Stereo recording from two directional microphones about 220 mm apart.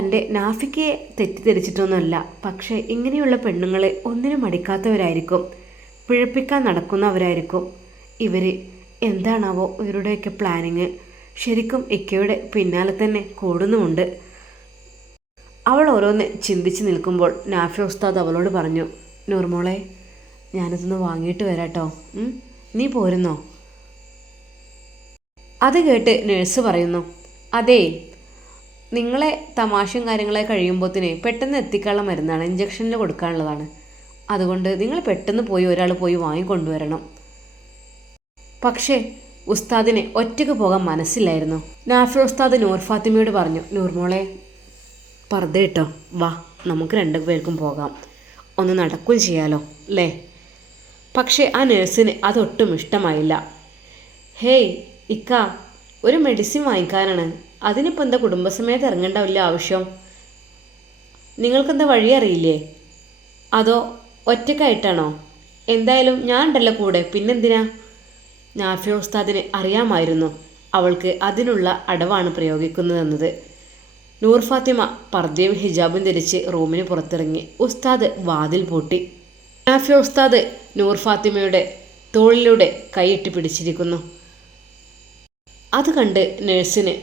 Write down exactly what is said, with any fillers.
എൻ്റെ നാഫിക്കയെ തെറ്റിദ്ധരിച്ചിട്ടൊന്നുമല്ല. പക്ഷേ ഇങ്ങനെയുള്ള പെണ്ണുങ്ങളെ ഒന്നിനും മടിക്കാത്തവരായിരിക്കും, പിഴപ്പിക്കാൻ നടക്കുന്നവരായിരിക്കും ഇവർ. എന്താണാവോ ഇവരുടെയൊക്കെ പ്ലാനിങ്? ശരിക്കും ഇക്കയുടെ പിന്നാലെ തന്നെ കൂടുന്നുമുണ്ട്. അവൾ ഓരോന്ന് ചിന്തിച്ച് നിൽക്കുമ്പോൾ നാഫി ഉസ്താദ് അവളോട് പറഞ്ഞു, നൂർമോളെ ഞാനിതൊന്ന് വാങ്ങിയിട്ട് വരാട്ടോ, നീ പോരുന്നോ? അത് കേട്ട് നേഴ്സ് പറയുന്നു, അതേ നിങ്ങളെ തമാശയും കാര്യങ്ങളെ കഴിയുമ്പോഴത്തേന് പെട്ടെന്ന് എത്തിക്കാനുള്ള മരുന്നാണ്, ഇഞ്ചക്ഷനിൽ കൊടുക്കാനുള്ളതാണ്. അതുകൊണ്ട് നിങ്ങൾ പെട്ടെന്ന് പോയി ഒരാൾ പോയി വാങ്ങിക്കൊണ്ടുവരണം. പക്ഷേ ഉസ്താദിനെ ഒറ്റയ്ക്ക് പോകാൻ മനസ്സില്ലായിരുന്നു. നാഫി ഉസ്താദ് നൂർ ഫാത്തിമയോട് പറഞ്ഞു, നൂർമോളെ പർദ്ദ ഇട്ടോ, വാ നമുക്ക് രണ്ടു പേർക്കും പോകാം, ഒന്ന് നടക്കുകയും ചെയ്യാലോ അല്ലേ? പക്ഷേ ആ നേഴ്സിന് അതൊട്ടും ഇഷ്ടമായില്ല. ഹേയ് ഇക്ക, ഒരു മെഡിസിൻ വാങ്ങിക്കാനാണ്, അതിനിപ്പോൾ എന്താ കുടുംബസമേതം ഇറങ്ങേണ്ട വലിയ ആവശ്യം? നിങ്ങൾക്കെന്താ വഴി അറിയില്ലേ? അതോ ഒറ്റക്കായിട്ടാണോ? എന്തായാലും ഞാൻ ഉണ്ടല്ലോ കൂടെ, പിന്നെന്തിനാ? നാഫി ഉസ്താദിന് അറിയാമായിരുന്നു അവൾക്ക് അതിനുള്ള അടവാണ് പ്രയോഗിക്കുന്നതെന്നത്. നൂർ ഫാത്തിമ പർദ്ദയും ഹിജാബും ധരിച്ച് റൂമിന് പുറത്തിറങ്ങി. ഉസ്താദ് വാതിൽ പൂട്ടി. നാഫി ഉസ്താദ് നൂർ ഫാത്തിമയുടെ തോളിലൂടെ കൈയിട്ട് പിടിച്ചിരിക്കുന്നു. അത് കണ്ട് നേഴ്സിന്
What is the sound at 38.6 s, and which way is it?
A woman's voice, 10° right (ahead or behind).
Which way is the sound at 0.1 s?
10° right (ahead or behind).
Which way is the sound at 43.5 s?
10° right (ahead or behind).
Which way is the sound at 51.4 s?
10° right (ahead or behind).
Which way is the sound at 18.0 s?
20° right (ahead or behind).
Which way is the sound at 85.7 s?
10° right (ahead or behind).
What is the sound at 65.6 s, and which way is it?
Speech, 10° right (ahead or behind).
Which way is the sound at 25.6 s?
10° right (ahead or behind).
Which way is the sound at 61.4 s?
10° right (ahead or behind).